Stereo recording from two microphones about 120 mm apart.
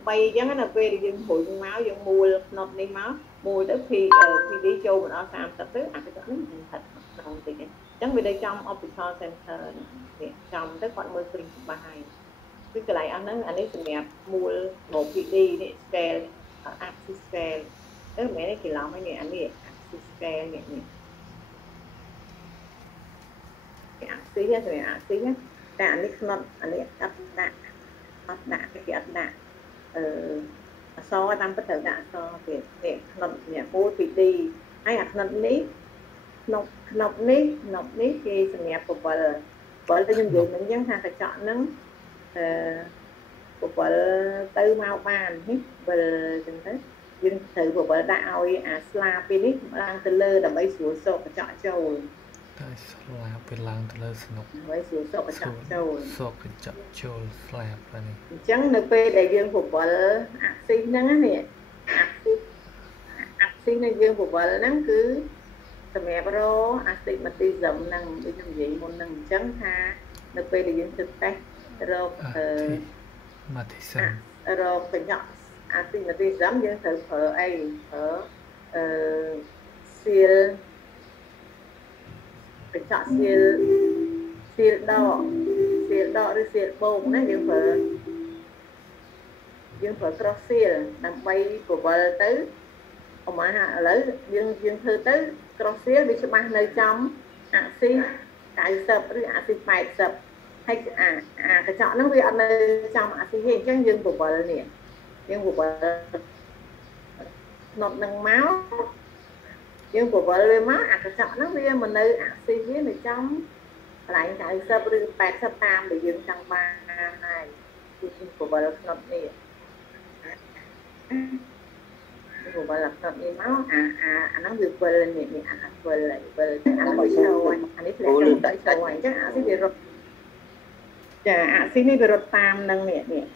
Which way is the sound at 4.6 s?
5° left (ahead or behind).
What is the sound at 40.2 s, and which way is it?
A woman's voice, 20° left (ahead or behind).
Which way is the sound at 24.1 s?
10° left (ahead or behind).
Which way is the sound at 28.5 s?
10° left (ahead or behind).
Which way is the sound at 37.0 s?
20° left (ahead or behind).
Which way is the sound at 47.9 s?
20° left (ahead or behind).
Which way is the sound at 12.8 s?
5° left (ahead or behind).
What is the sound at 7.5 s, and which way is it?
Speech, 5° right (ahead or behind).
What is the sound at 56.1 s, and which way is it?
Speech, 5° right (ahead or behind).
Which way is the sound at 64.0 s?
25° left (ahead or behind).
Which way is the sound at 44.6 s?
20° left (ahead or behind).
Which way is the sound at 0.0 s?
5° left (ahead or behind).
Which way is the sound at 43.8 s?
20° left (ahead or behind).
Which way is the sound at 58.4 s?
25° left (ahead or behind).